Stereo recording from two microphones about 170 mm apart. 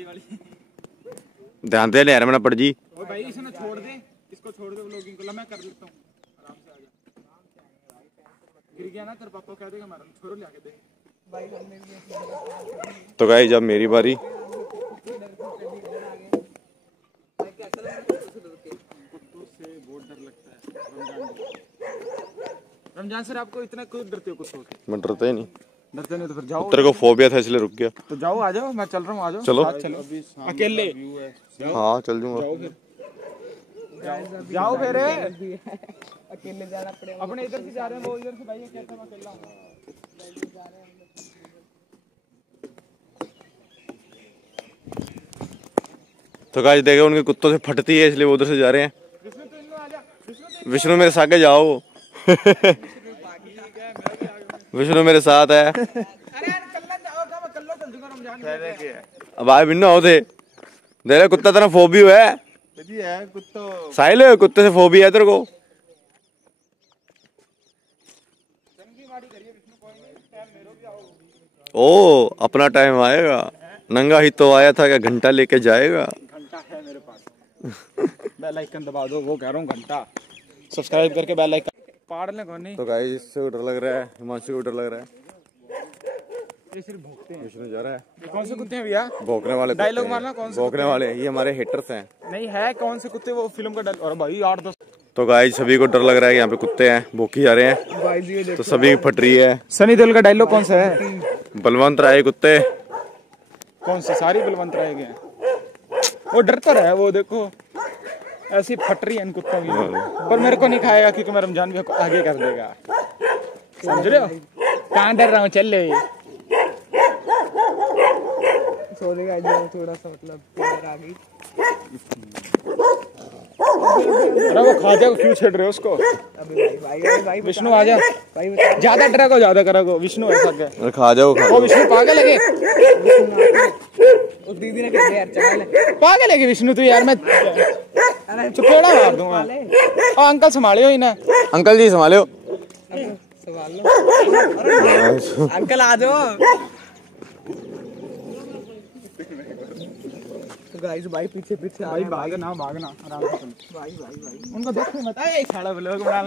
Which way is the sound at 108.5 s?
45° left (ahead or behind).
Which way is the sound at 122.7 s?
50° right (ahead or behind).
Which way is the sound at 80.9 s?
50° right (ahead or behind).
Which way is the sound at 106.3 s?
35° left (ahead or behind).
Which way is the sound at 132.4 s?
60° right (ahead or behind).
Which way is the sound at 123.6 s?
20° right (ahead or behind).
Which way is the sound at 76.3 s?
15° left (ahead or behind).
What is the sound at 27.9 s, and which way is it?
Speech, 15° right (ahead or behind).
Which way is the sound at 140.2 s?
25° left (ahead or behind).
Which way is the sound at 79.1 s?
55° left (ahead or behind).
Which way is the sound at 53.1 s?
60° right (ahead or behind).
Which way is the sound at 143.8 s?
90° right.